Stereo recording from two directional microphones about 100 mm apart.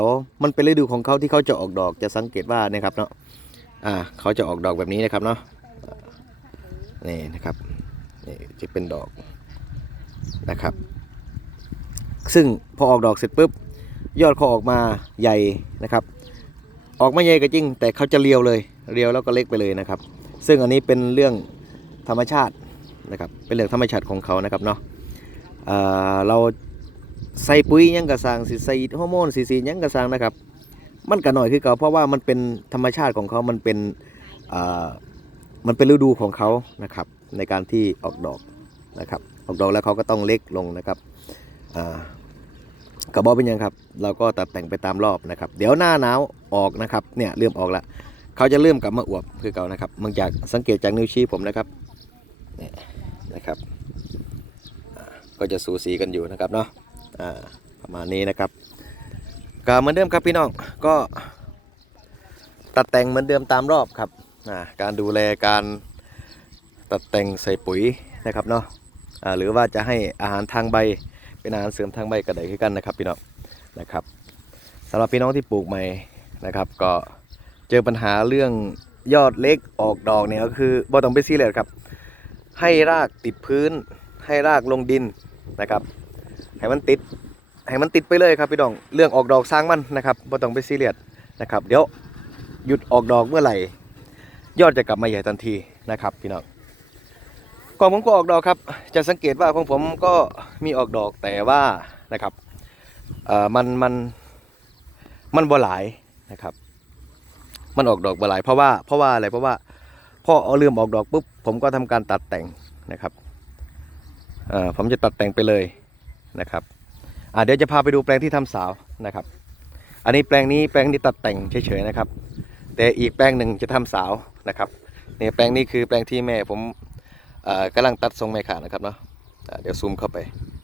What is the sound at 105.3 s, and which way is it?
A man's voice, centre (ahead or behind).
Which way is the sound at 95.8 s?
5° right (ahead or behind).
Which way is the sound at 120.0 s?
15° left (ahead or behind).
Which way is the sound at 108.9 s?
5° left (ahead or behind).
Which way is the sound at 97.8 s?
10° left (ahead or behind).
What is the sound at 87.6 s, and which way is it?
Speech, 20° left (ahead or behind).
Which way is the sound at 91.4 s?
10° left (ahead or behind).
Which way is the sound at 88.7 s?
5° right (ahead or behind).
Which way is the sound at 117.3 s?
5° left (ahead or behind).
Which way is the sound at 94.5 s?
15° left (ahead or behind).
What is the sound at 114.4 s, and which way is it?
Speech, 15° left (ahead or behind).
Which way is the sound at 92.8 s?
10° left (ahead or behind).